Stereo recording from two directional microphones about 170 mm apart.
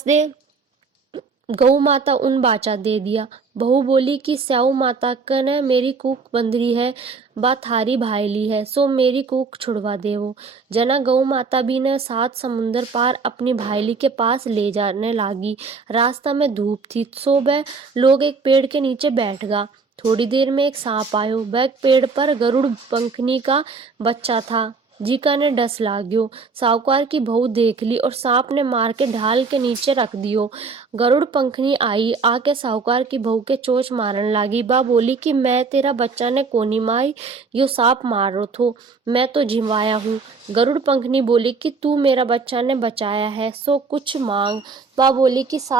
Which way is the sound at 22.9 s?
25° right (ahead or behind).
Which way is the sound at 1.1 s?
35° right (ahead or behind).